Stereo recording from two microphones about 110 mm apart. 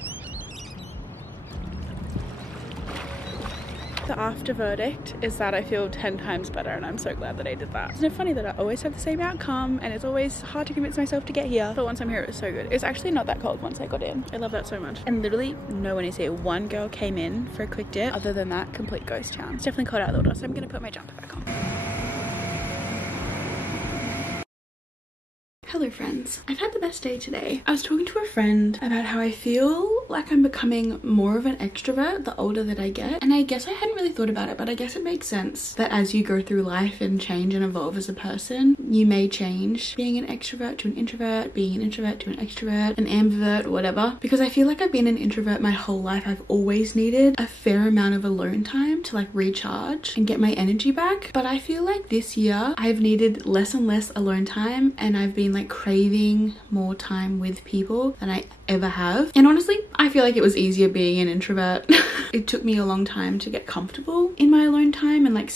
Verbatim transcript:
The after verdict is that I feel ten times better, and I'm so glad that I did that. Isn't it funny that I always have the same outcome and it's always hard to convince myself to get here, but once I'm here it was so good. It's actually not that cold once I got in. I love that so much. And literally no one is here. One girl came in for a quick dip. Other than that, complete ghost town. It's definitely cold out the water, so I'm gonna put my jumper back on. Hello friends, I've had the best day today. I was talking to a friend about how I feel like I'm becoming more of an extrovert the older that I get, and I guess I hadn't really thought about it, but I guess it makes sense that as you go through life and change and evolve as a person, you may change being an extrovert to an introvert, being an introvert to an extrovert, an ambivert, whatever, because I feel like I've been an introvert my whole life. I've always needed a fair amount of alone time to like recharge and get my energy back, but I feel like this year I've needed less and less alone time, and I've been like craving more time with people than I ever have. And honestly, I feel like it was easier being an introvert. It took me a long time to get comfortable in my alone time and like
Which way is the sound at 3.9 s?
10° left (ahead or behind).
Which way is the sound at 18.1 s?
15° left (ahead or behind).